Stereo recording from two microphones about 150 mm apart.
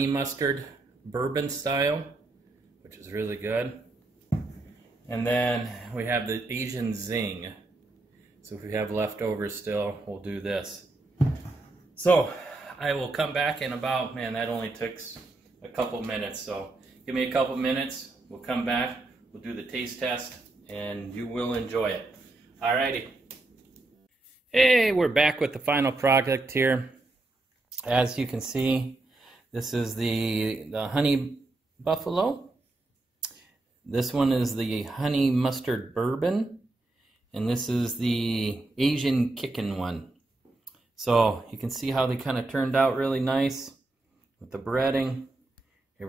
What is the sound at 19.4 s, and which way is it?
Speech, centre (ahead or behind).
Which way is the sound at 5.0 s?
15° left (ahead or behind).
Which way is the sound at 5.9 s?
15° right (ahead or behind).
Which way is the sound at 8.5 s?
20° right (ahead or behind).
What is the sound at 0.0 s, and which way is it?
Speech, 20° right (ahead or behind).